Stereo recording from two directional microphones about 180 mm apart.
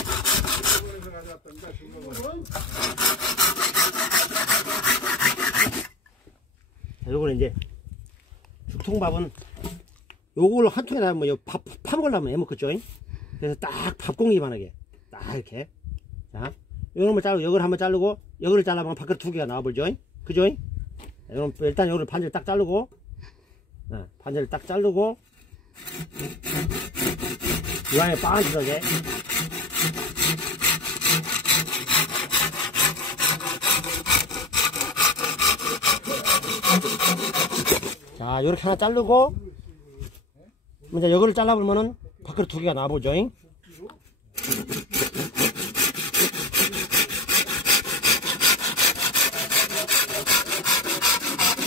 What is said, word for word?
일본에서 가져왔답니다. 중국은. 자, 요거는 이제 죽통밥은 요걸 한 통에 담으면 요 밥 파먹으려면 애먹겠죠. 그래서 딱 밥공기만하게 딱 이렇게. 자, 요놈을 자르고 요걸 한번 자르고 요거를 잘라면 밖으로 두 개가 나와버리죠. 그죠? 여러분 일단 요거를 반절 딱 자르고, 네, 반절 딱 자르고 이 안에 빠지게 자 요렇게 하나 자르고 이제 요거를 잘라보면은 밖으로 두 개가 나와보죠.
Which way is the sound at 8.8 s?
15° left (ahead or behind).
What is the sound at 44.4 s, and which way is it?
Sawing, 20° left (ahead or behind).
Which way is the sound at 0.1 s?
20° left (ahead or behind).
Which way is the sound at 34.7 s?
20° left (ahead or behind).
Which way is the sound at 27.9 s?
15° left (ahead or behind).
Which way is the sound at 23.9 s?
15° left (ahead or behind).